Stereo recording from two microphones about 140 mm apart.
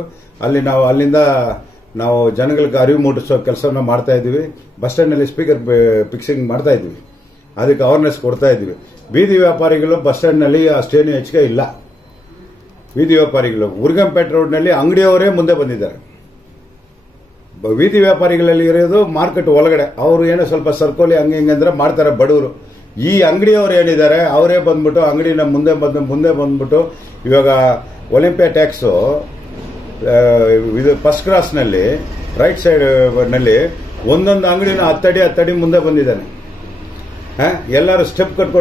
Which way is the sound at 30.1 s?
20° left (ahead or behind).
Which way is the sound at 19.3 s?
20° left (ahead or behind).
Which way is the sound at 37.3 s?
15° left (ahead or behind).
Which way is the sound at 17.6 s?
15° left (ahead or behind).